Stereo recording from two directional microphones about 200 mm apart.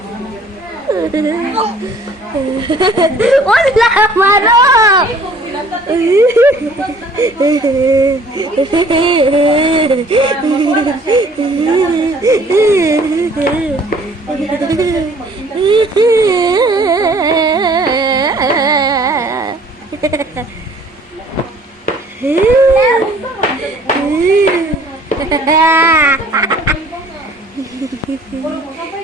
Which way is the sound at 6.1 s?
10° right (ahead or behind).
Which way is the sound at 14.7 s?
15° right (ahead or behind).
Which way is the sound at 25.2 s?
15° right (ahead or behind).